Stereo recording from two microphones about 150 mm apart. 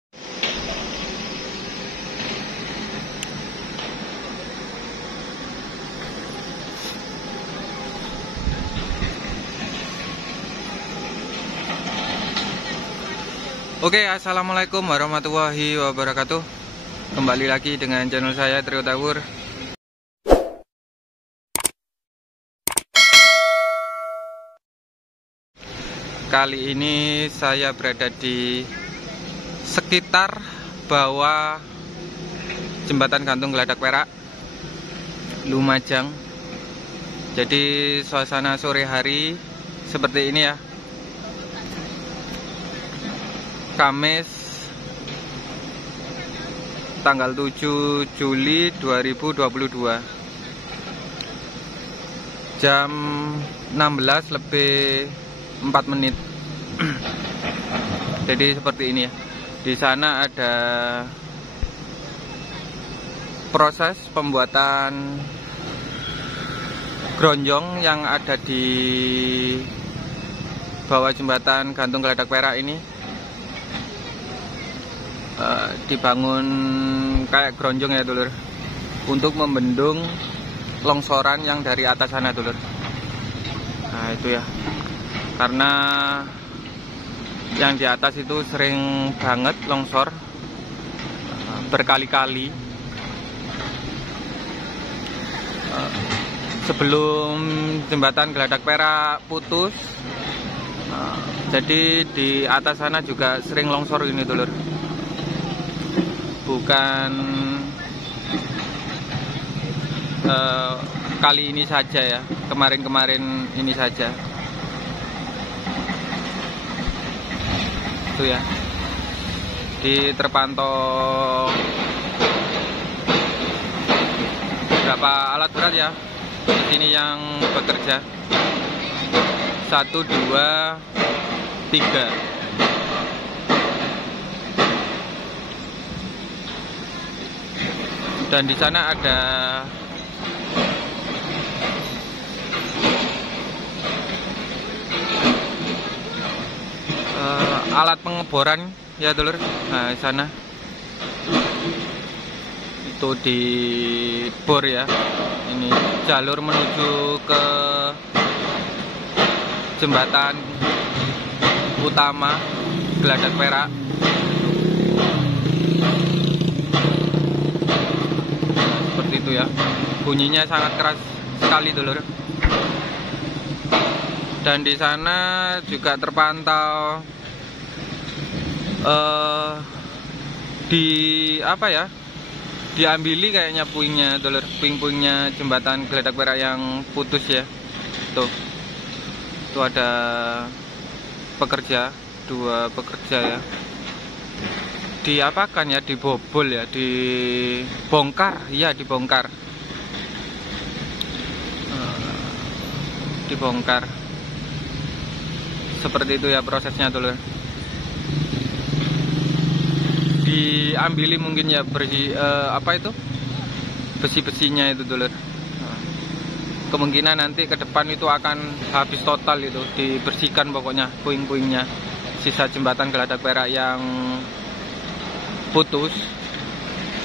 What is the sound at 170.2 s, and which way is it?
A man's voice, 10° right (ahead or behind).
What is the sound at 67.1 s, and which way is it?
Speech, 15° right (ahead or behind).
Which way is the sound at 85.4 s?
15° right (ahead or behind).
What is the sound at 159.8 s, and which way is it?
A man's voice, 15° right (ahead or behind).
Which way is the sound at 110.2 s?
5° right (ahead or behind).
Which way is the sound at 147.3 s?
10° right (ahead or behind).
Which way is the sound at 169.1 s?
15° right (ahead or behind).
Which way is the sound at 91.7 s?
15° right (ahead or behind).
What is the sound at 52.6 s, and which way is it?
Speech, 15° right (ahead or behind).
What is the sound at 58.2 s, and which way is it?
Speech, 15° right (ahead or behind).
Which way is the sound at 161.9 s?
15° right (ahead or behind).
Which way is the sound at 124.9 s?
15° right (ahead or behind).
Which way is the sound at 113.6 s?
15° right (ahead or behind).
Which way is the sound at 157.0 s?
15° right (ahead or behind).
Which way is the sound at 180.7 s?
10° right (ahead or behind).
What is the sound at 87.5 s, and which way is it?
Speech, 15° right (ahead or behind).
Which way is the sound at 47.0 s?
10° right (ahead or behind).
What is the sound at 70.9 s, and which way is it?
Speech, 15° right (ahead or behind).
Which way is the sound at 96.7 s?
10° right (ahead or behind).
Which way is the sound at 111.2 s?
10° right (ahead or behind).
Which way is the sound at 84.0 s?
20° right (ahead or behind).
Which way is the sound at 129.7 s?
15° right (ahead or behind).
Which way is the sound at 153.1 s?
15° right (ahead or behind).